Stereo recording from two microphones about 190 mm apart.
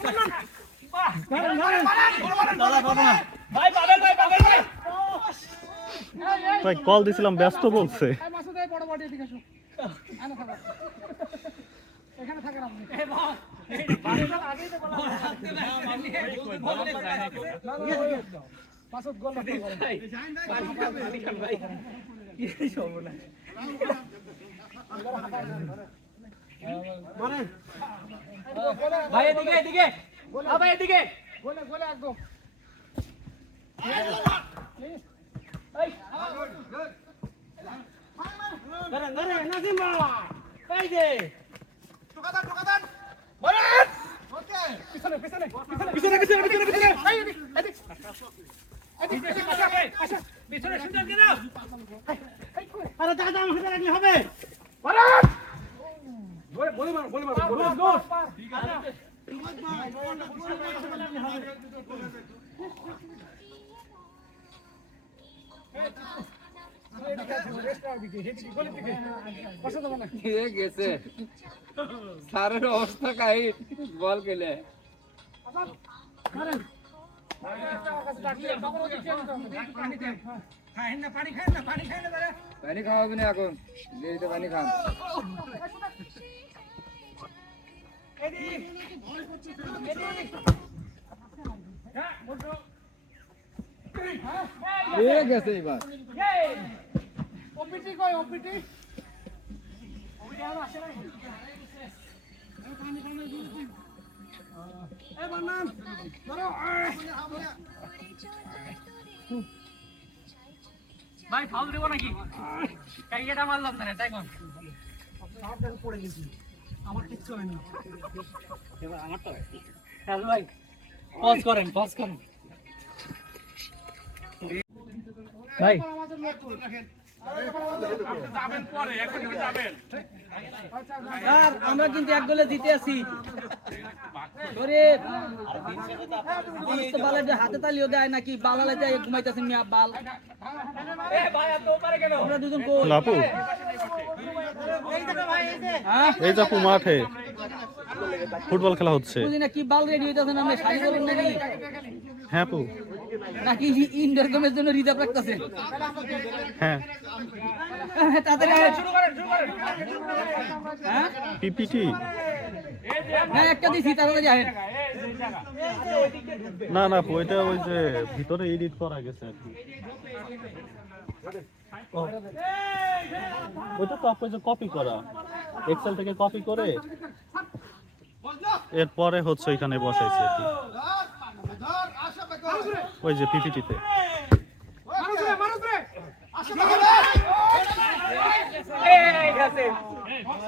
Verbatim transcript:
ভাই কল দিছিলাম ব্যস্ত বলছে ভাই এদিকে এদিকে আ ভাই এদিকে গোলে গোলে একদম এই ধরে ধরে নাজিম বাবা এই যে টোকাদান টোকাদান মারেন ওকে পিছনে পিছনে পিছনে পিছনে পিছনে পিছনে এই এদিক এদিক এদিক আচ্ছা আচ্ছা পিছনে সুন্দর করে দাও আরে দাদা আমার হাতে লাগলে হবে মারেন বলে বলে মার বলে মার বলে গোল ঠিক আছে ভাই বলটা গোল লাগলে হবে সারের অবস্থা কাই বল খেলে পানি খাওয়াবি না এখন পানি খান ঠিক আছে এবার ওপিটি কই ওপিটি ওপিটি আর আসে না এই পানি পানি দিই এই বানান ধরো ভাই ফাউল দেব নাকি কাইয়াটা মারলাম না তাই কোন সাবধান পড়ে গেছি আমার কিচ্ছু হয়নি এবার আমারটা হ্যালো ভাই পজ করেন পজ করেন ভাই যাবেন পরে এখন যাবেন স্যার আমরা কিন্তু এক গোলে জিতে আছি শরীফ তো বালের হাতে তালিও দেয় নাকি বালালে যায় ঘুমাইতেছেন মিয়া বাল এ ভাই এত উপরে কেন আমরা দুজন গোল লাপু এই দেখো ভাই এই যে হ্যাঁ এই যাপু মাঠে ফুটবল খেলা হচ্ছে বুঝি না কি বাল রেডি হইতাছেন আপনি শাড়ি পরেন নাকি হ্যাঁ পু নাকি ইনডোর গেমের জন্য রিজার্ভ রাখতেছেন হ্যাঁ তাড়াতাড়ি শুরু করেন শুরু করেন হ্যাঁ পিপিটি না একটা দিছি তাড়াতাড়ি আহেন না না ওইটা ওই যে ভিতরে এডিট করা গেছে আর কি ওটা তো আপনি যে কপি করা এক্সেল থেকে কপি করে এরপরে হচ্ছে এখানে বসাইছি আর কি ওই যে পিপিটিতে মানুষ রে মানুষ রে আসে এই গেছে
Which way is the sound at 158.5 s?
55° left (ahead or behind).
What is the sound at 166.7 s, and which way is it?
A man's voice, 10° right (ahead or behind).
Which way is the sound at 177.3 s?
15° left (ahead or behind).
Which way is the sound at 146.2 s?
10° right (ahead or behind).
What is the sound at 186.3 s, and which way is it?
Speech, 20° left (ahead or behind).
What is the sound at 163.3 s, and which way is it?
A man's voice, 55° right (ahead or behind).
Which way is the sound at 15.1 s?
60° right (ahead or behind).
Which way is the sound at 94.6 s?
30° right (ahead or behind).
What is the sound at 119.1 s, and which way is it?
Radio, 45° right (ahead or behind).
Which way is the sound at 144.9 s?
10° left (ahead or behind).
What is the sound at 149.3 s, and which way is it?
A man's voice, 55° right (ahead or behind).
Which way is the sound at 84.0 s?
60° left (ahead or behind).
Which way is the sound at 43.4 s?
5° right (ahead or behind).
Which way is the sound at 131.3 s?
55° right (ahead or behind).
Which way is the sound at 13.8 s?
10° left (ahead or behind).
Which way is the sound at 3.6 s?
45° right (ahead or behind).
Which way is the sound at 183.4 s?
25° right (ahead or behind).